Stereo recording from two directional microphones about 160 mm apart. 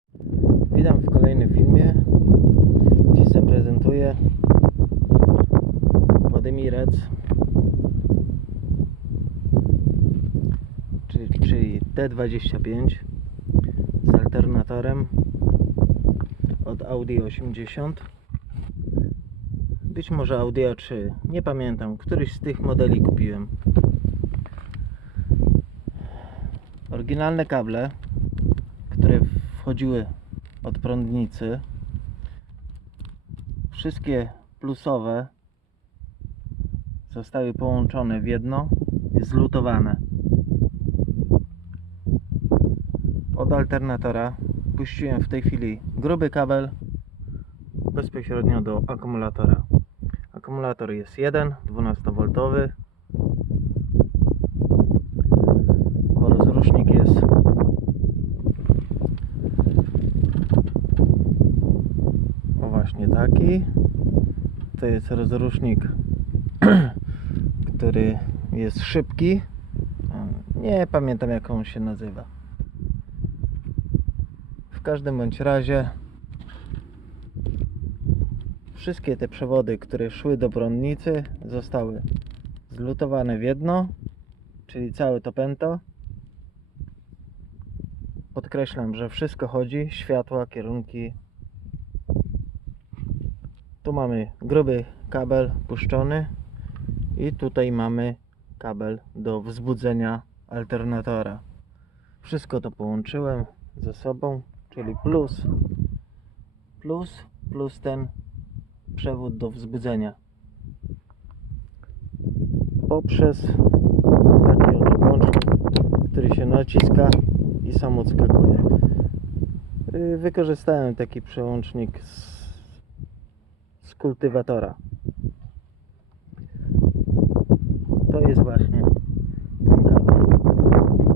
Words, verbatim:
Witam w kolejnym filmie. Dziś zaprezentuję Władimir, czyli, czyli T dwadzieścia pięć z alternatorem od Audi osiemdziesiąt. Być może Audi A trzy, nie pamiętam, któryś z tych modeli kupiłem. Oryginalne kable, które wchodziły od prądnicy, wszystkie plusowe zostały połączone w jedno i zlutowane. Od alternatora puściłem w tej chwili gruby kabel bezpośrednio do akumulatora. Akumulator jest jeden, dwunastowoltowy, bo rozrusznik jest o właśnie taki. To jest rozrusznik, który jest szybki. Nie pamiętam, jak on się nazywa. W każdym bądź razie wszystkie te przewody, które szły do prądnicy, zostały zlutowane w jedno, czyli całe to pęto. Podkreślam, że wszystko chodzi, światła, kierunki. Tu mamy gruby kabel puszczony i tutaj mamy kabel do wzbudzenia alternatora. Wszystko to połączyłem ze sobą, czyli plus, plus, plus ten przewód do wzbudzenia poprzez taki oto włącznik, który się naciska i sam odskakuje. Wykorzystałem taki przełącznik z, z kultywatora. To jest właśnie ten kabel.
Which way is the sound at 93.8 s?
5° right (ahead or behind).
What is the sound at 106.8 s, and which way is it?
Speech, 5° right (ahead or behind).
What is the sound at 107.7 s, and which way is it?
Speech, 20° right (ahead or behind).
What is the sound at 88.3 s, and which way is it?
Speech, 10° right (ahead or behind).